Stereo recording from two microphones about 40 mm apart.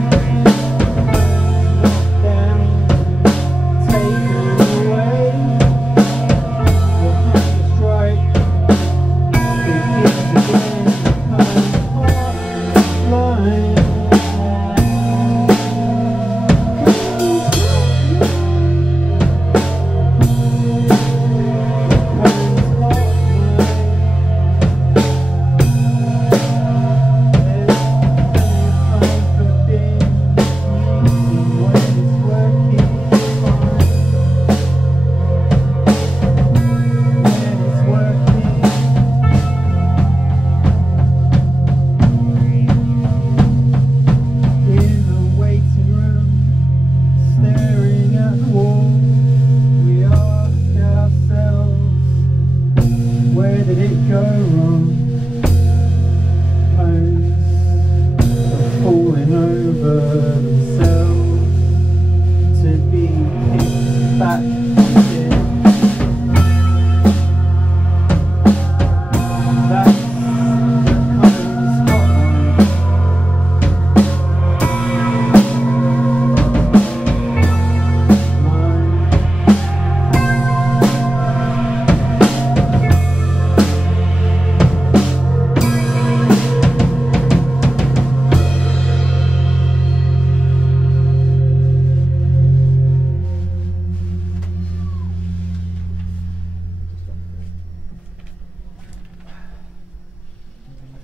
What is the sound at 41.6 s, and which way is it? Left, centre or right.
Music, centre.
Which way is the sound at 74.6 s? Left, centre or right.
Left.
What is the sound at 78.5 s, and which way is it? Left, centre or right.
Music, left.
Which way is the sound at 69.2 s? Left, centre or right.
Left.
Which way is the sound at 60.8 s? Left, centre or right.
Left.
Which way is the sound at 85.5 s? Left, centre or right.
Centre.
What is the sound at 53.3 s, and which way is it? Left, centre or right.
Music, centre.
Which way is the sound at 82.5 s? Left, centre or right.
Centre.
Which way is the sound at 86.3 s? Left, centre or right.
Centre.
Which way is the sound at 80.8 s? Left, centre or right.
Centre.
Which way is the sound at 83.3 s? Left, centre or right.
Centre.